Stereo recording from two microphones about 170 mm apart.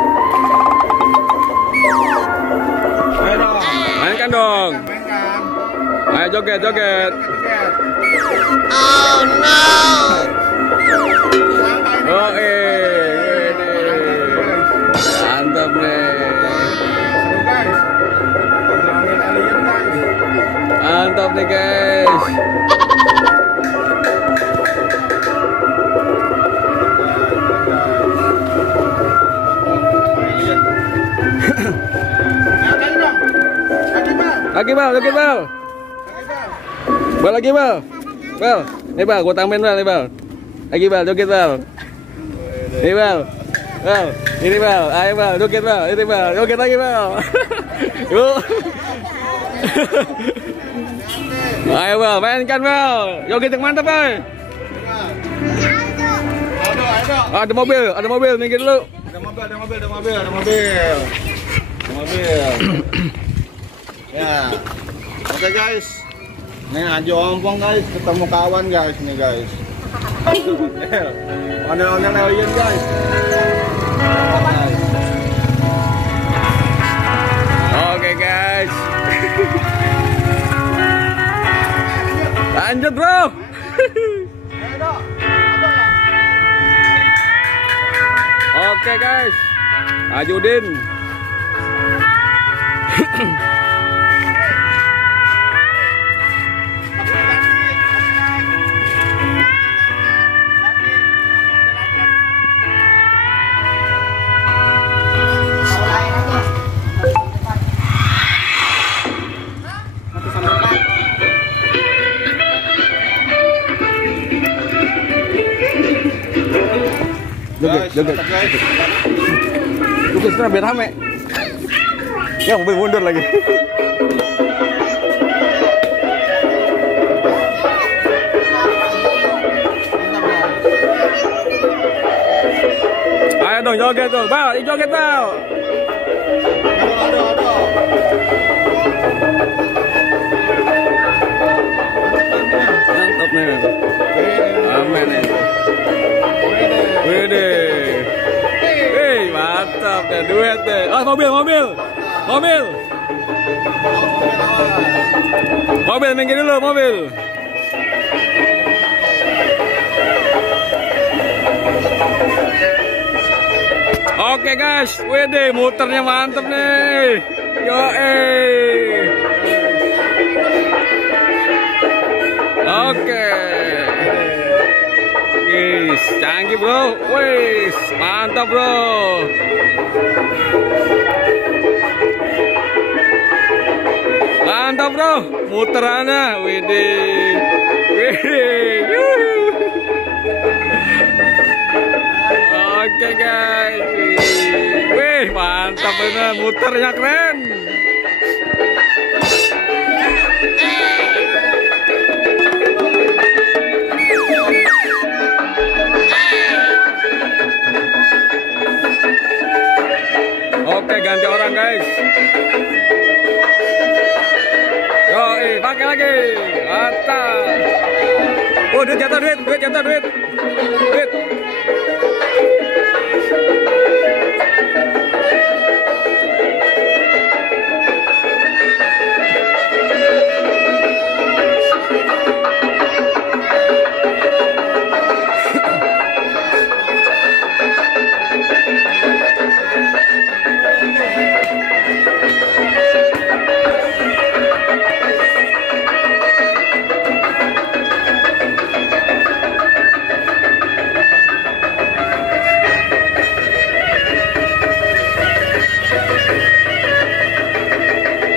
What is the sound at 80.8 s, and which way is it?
Music, 15° right (ahead or behind).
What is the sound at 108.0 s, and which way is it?
Music, 5° left (ahead or behind).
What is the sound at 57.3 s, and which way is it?
Speech, 20° right (ahead or behind).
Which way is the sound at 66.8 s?
35° right (ahead or behind).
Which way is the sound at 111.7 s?
90° left.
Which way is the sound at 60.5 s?
5° left (ahead or behind).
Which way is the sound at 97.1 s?
35° left (ahead or behind).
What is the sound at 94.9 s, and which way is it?
Music, 10° left (ahead or behind).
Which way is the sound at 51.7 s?
5° left (ahead or behind).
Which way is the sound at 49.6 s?
10° left (ahead or behind).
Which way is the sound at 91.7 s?
15° left (ahead or behind).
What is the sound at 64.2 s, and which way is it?
Speech, 40° right (ahead or behind).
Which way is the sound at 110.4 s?
25° left (ahead or behind).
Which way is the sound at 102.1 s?
45° left (ahead or behind).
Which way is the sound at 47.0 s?
10° left (ahead or behind).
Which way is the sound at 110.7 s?
40° left (ahead or behind).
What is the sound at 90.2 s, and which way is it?
Music, 10° right (ahead or behind).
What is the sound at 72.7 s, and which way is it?
Music, 20° right (ahead or behind).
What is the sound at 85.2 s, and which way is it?
Music, 55° left (ahead or behind).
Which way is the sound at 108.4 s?
5° left (ahead or behind).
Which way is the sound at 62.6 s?
15° right (ahead or behind).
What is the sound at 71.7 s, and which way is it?
Speech, 35° right (ahead or behind).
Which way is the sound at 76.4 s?
5° right (ahead or behind).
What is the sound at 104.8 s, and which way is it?
Music, 10° left (ahead or behind).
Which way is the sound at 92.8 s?
10° right (ahead or behind).